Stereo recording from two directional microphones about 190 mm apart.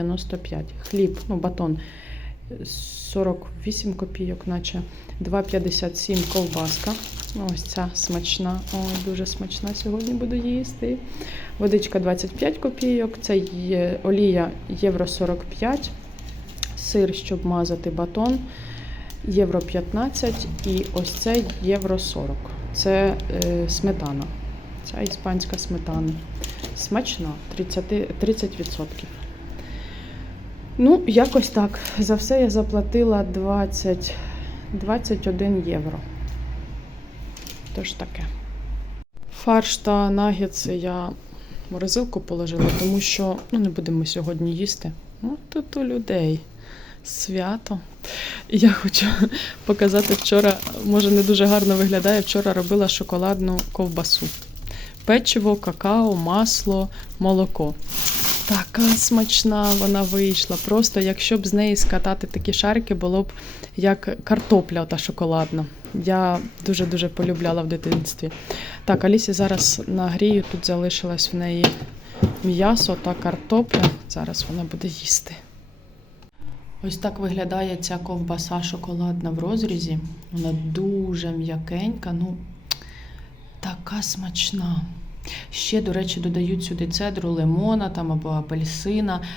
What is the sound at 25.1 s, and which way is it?
Speech, 10° right (ahead or behind).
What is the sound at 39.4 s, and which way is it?
Speech, centre (ahead or behind).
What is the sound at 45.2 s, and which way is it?
Speech, 5° right (ahead or behind).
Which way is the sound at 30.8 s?
5° right (ahead or behind).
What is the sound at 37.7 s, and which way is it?
Speech, 5° right (ahead or behind).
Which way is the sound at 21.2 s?
10° right (ahead or behind).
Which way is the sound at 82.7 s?
Centre (ahead or behind).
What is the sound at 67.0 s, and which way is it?
Speech, 5° right (ahead or behind).